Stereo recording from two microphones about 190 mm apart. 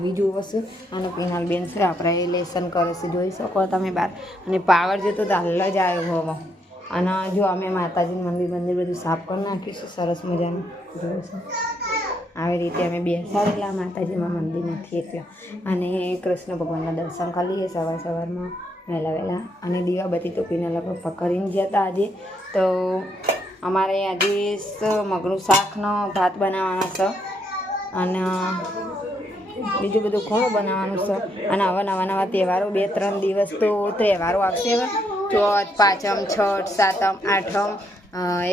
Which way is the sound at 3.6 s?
5° left (ahead or behind).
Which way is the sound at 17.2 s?
20° left (ahead or behind).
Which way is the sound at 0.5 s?
20° left (ahead or behind).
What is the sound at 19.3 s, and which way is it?
A woman's voice, 15° left (ahead or behind).